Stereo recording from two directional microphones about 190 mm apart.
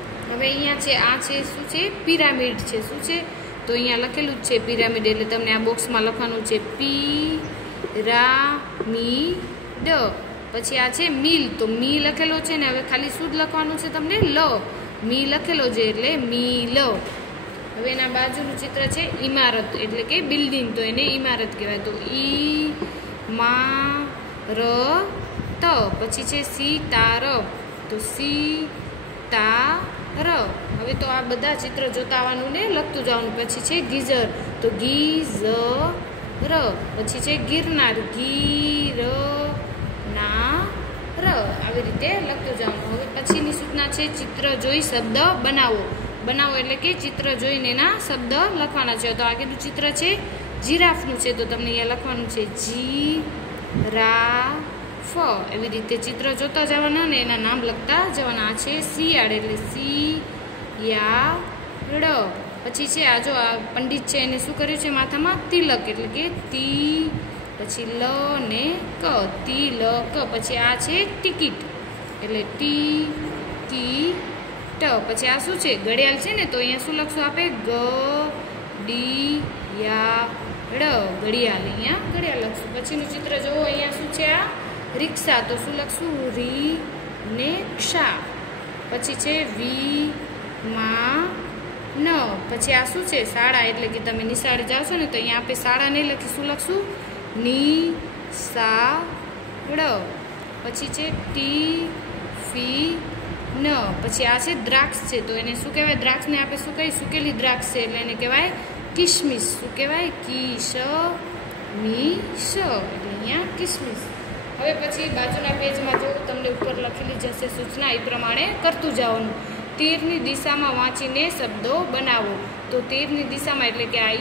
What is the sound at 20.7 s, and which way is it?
A woman's voice, 55° left (ahead or behind).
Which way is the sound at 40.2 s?
55° left (ahead or behind).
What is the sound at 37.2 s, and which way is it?
A woman's voice, 55° left (ahead or behind).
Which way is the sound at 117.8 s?
50° left (ahead or behind).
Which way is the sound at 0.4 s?
50° left (ahead or behind).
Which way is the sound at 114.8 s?
50° left (ahead or behind).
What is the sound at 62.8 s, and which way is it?
A woman's voice, 50° left (ahead or behind).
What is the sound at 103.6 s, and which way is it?
A woman's voice, 55° left (ahead or behind).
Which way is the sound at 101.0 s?
55° left (ahead or behind).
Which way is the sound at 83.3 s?
50° left (ahead or behind).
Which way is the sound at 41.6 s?
50° left (ahead or behind).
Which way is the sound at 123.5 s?
55° left (ahead or behind).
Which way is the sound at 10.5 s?
55° left (ahead or behind).